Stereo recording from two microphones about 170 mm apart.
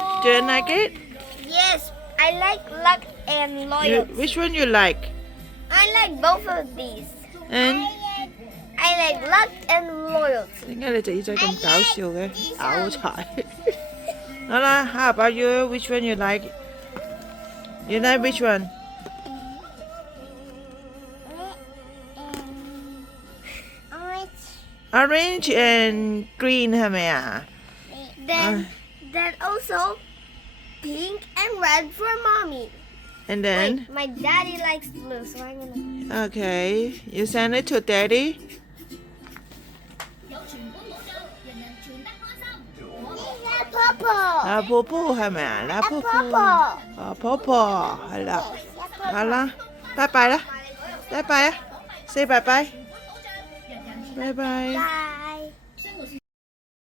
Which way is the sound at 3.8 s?
5° left (ahead or behind).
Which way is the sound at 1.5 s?
90° right.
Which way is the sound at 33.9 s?
40° right (ahead or behind).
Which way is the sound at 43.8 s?
15° left (ahead or behind).